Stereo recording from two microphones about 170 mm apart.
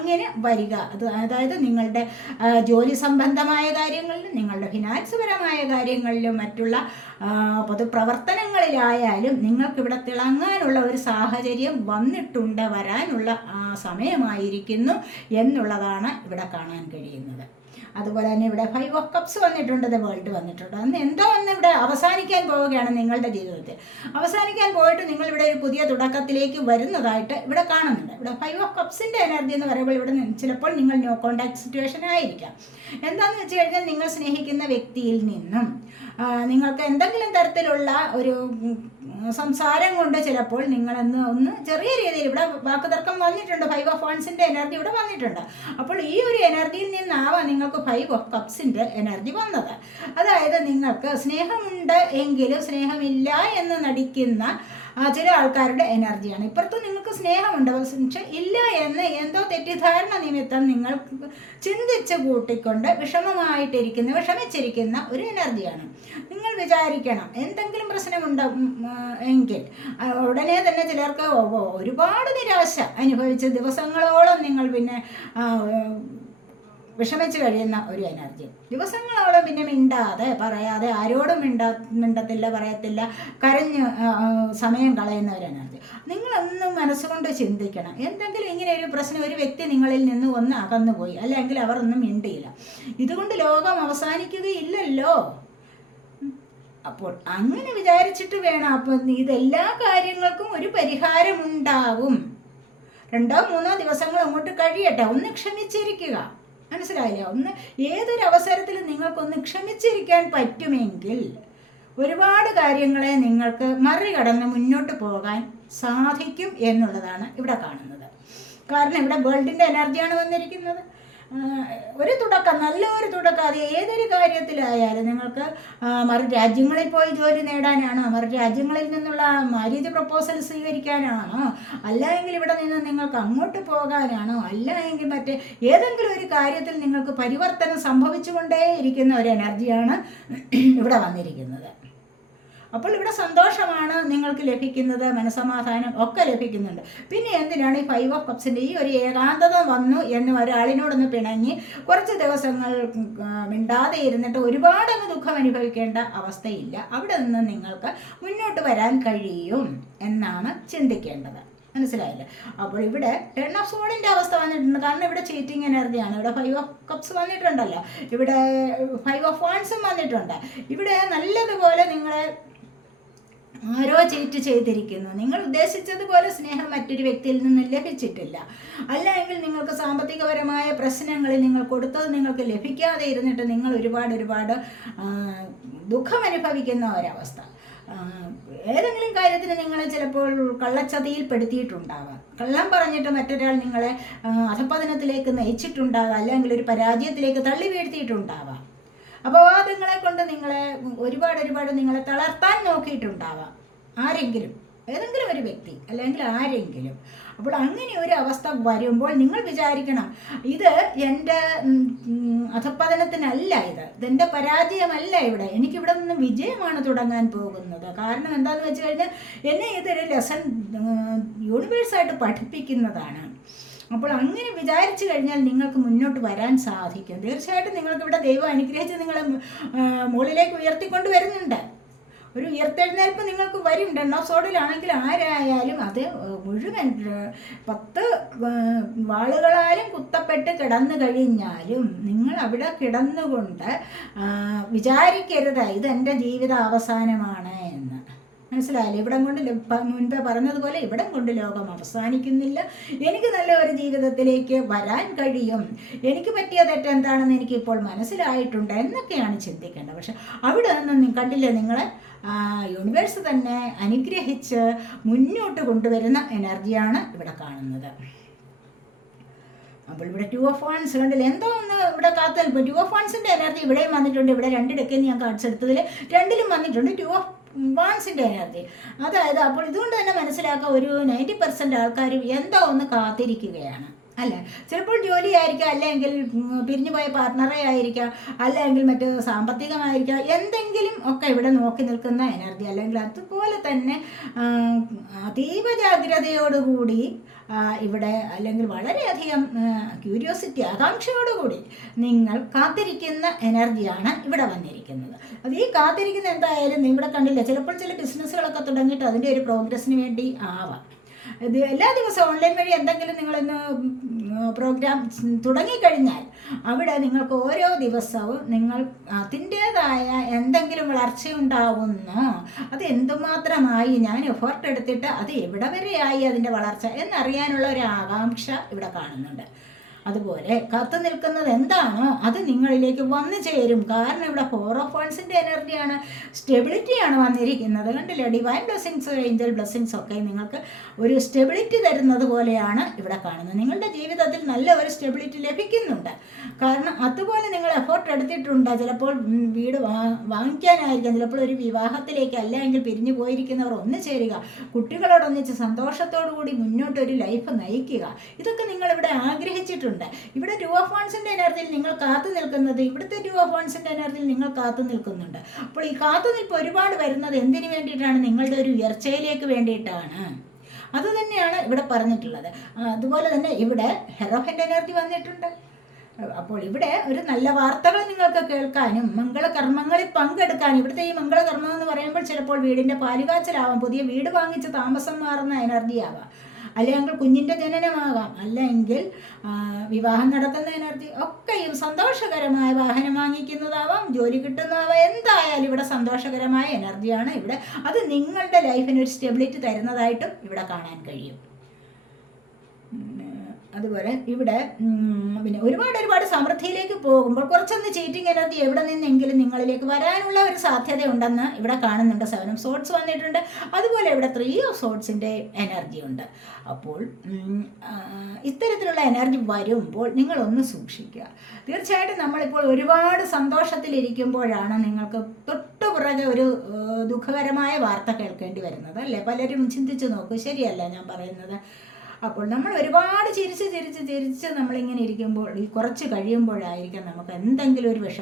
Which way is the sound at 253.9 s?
45° right (ahead or behind).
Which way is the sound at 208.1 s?
45° right (ahead or behind).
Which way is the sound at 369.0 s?
40° right (ahead or behind).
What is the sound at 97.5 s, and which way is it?
A woman's voice, 45° right (ahead or behind).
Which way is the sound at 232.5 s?
45° right (ahead or behind).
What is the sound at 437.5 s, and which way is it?
A woman's voice, 40° right (ahead or behind).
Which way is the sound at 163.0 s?
45° right (ahead or behind).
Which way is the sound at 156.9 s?
45° right (ahead or behind).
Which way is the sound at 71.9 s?
45° right (ahead or behind).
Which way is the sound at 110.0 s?
45° right (ahead or behind).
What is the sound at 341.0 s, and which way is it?
A woman's voice, 40° right (ahead or behind).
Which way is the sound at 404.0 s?
40° right (ahead or behind).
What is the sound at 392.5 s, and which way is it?
A woman's voice, 40° right (ahead or behind).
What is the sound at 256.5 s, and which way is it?
A woman's voice, 45° right (ahead or behind).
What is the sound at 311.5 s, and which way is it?
A woman's voice, 45° right (ahead or behind).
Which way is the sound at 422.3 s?
45° right (ahead or behind).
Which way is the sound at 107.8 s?
45° right (ahead or behind).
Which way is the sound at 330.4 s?
45° right (ahead or behind).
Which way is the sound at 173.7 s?
45° right (ahead or behind).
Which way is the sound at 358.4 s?
40° right (ahead or behind).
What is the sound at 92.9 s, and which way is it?
A woman's voice, 40° right (ahead or behind).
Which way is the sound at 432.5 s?
45° right (ahead or behind).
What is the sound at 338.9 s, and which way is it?
A woman's voice, 40° right (ahead or behind).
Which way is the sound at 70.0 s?
45° right (ahead or behind).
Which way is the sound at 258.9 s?
45° right (ahead or behind).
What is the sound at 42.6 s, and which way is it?
A woman's voice, 45° right (ahead or behind).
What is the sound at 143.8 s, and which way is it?
A woman's voice, 45° right (ahead or behind).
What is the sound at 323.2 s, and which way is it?
A woman's voice, 45° right (ahead or behind).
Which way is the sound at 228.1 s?
45° right (ahead or behind).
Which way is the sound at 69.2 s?
45° right (ahead or behind).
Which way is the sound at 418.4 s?
35° right (ahead or behind).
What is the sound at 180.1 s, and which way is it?
Speech, 50° right (ahead or behind).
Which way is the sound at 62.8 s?
45° right (ahead or behind).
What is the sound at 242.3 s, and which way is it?
A woman's voice, 45° right (ahead or behind).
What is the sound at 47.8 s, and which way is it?
A woman's voice, 45° right (ahead or behind).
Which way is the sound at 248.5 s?
45° right (ahead or behind).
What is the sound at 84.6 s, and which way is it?
A woman's voice, 45° right (ahead or behind).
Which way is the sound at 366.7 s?
45° right (ahead or behind).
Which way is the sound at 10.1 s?
45° right (ahead or behind).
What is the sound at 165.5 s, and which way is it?
Speech, 45° right (ahead or behind).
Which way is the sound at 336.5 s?
45° right (ahead or behind).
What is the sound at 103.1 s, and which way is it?
A woman's voice, 45° right (ahead or behind).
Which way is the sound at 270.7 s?
45° right (ahead or behind).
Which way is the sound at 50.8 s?
45° right (ahead or behind).